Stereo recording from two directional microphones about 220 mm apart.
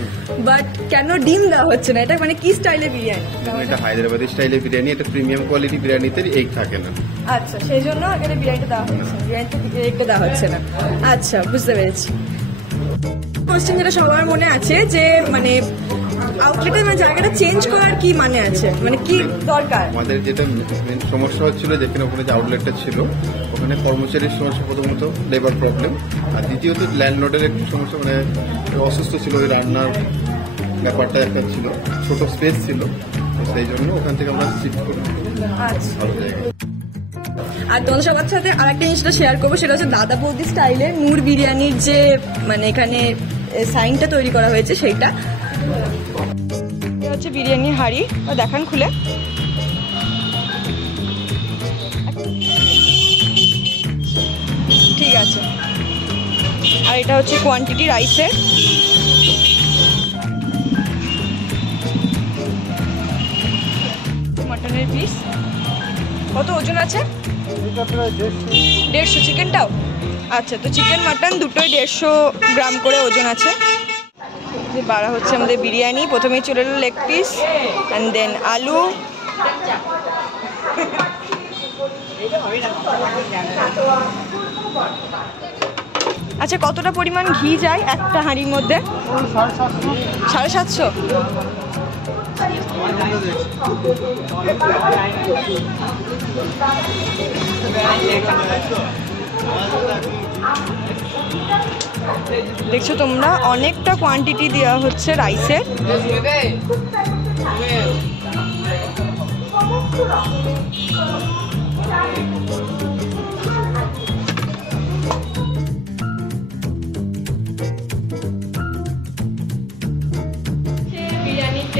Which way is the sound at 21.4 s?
50° right (ahead or behind).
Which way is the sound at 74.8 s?
5° left (ahead or behind).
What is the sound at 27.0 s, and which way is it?
Speech, 50° right (ahead or behind).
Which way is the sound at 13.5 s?
50° right (ahead or behind).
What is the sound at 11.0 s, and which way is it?
A man's voice, 50° right (ahead or behind).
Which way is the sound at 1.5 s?
45° right (ahead or behind).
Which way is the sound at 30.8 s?
45° right (ahead or behind).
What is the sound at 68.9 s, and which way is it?
A woman's voice, 5° left (ahead or behind).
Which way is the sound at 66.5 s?
Centre (ahead or behind).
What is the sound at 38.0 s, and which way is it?
Speech, 45° right (ahead or behind).